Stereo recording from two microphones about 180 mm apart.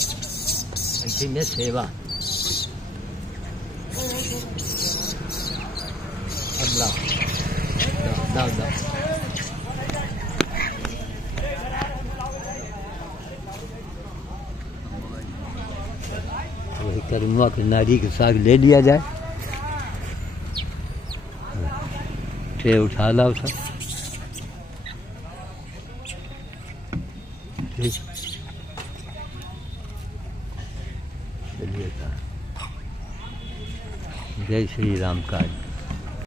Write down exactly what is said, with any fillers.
一面车吧。Âm lòng. Đâu đâu. करुआ के नारी के साग ले लिया जाए, ट्रे उठा लाओ सब। ठीक चलिए, जय श्री राम काज।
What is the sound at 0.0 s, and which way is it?
Vehicle, 60° left (ahead or behind).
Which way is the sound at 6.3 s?
60° left (ahead or behind).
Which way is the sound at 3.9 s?
60° left (ahead or behind).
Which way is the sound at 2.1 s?
60° left (ahead or behind).